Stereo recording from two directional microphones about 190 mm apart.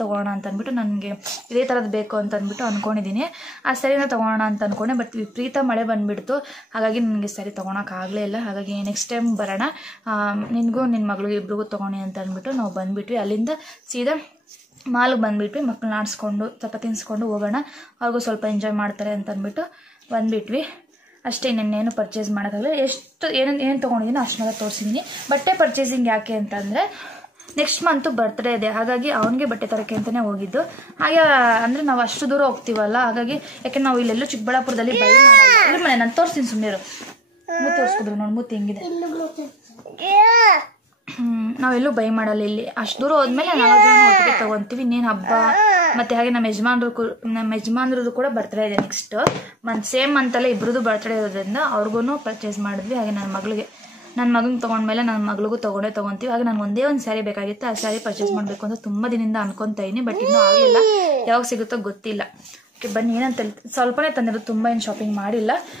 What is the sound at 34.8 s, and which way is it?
A child's voice, 55° right (ahead or behind).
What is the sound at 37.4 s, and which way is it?
A child's voice, 45° right (ahead or behind).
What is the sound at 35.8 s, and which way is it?
Speech, 5° left (ahead or behind).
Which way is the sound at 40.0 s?
50° right (ahead or behind).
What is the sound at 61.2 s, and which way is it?
Speech, centre (ahead or behind).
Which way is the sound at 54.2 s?
Centre (ahead or behind).